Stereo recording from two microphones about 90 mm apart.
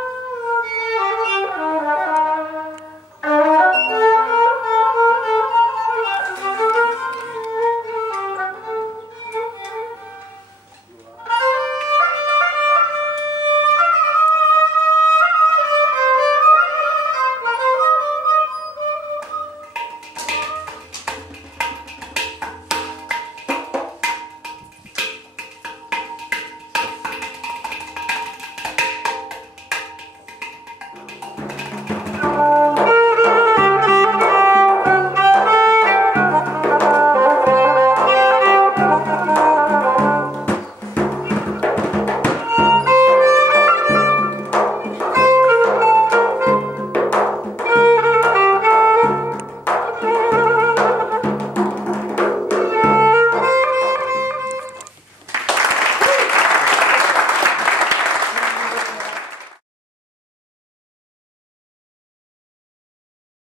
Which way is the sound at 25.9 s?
5° right (ahead or behind).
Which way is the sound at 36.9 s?
30° right (ahead or behind).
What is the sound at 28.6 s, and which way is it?
Music, 5° right (ahead or behind).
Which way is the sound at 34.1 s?
25° right (ahead or behind).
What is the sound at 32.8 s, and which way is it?
Music, 30° right (ahead or behind).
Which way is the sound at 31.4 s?
5° right (ahead or behind).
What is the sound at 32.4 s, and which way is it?
Brass instrument, 20° right (ahead or behind).